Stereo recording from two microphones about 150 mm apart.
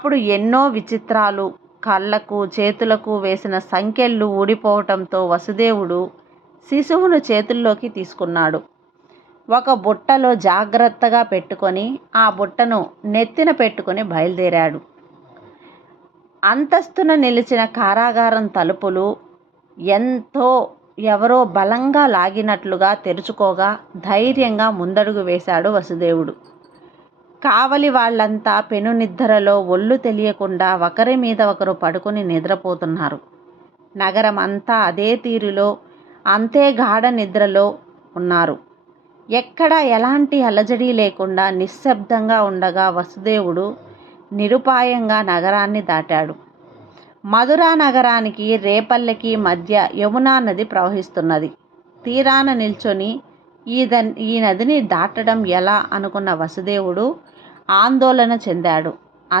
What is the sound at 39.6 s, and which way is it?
A woman's voice, 20° right (ahead or behind).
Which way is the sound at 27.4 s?
20° right (ahead or behind).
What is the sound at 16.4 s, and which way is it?
Speech, 20° right (ahead or behind).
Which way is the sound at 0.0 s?
20° right (ahead or behind).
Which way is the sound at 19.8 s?
20° right (ahead or behind).